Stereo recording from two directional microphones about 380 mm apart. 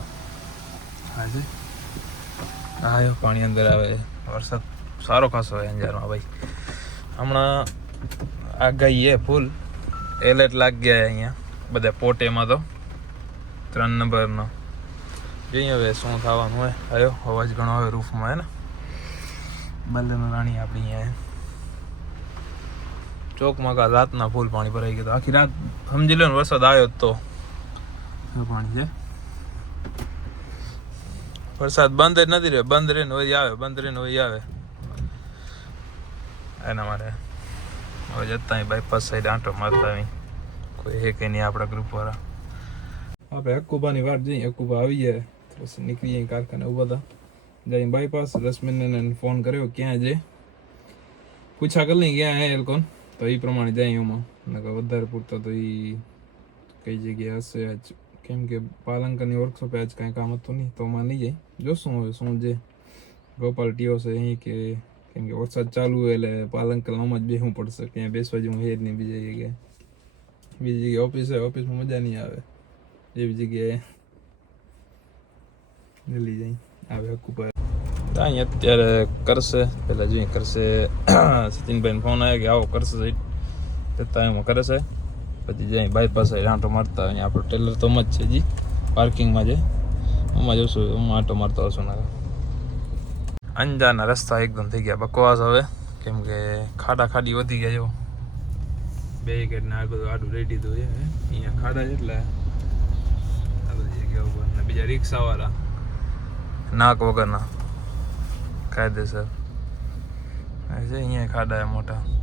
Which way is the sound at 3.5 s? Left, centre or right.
Centre.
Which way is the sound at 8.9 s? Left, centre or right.
Right.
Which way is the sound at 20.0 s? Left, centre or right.
Centre.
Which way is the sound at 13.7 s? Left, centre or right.
Centre.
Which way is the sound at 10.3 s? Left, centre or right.
Centre.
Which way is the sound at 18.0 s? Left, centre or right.
Centre.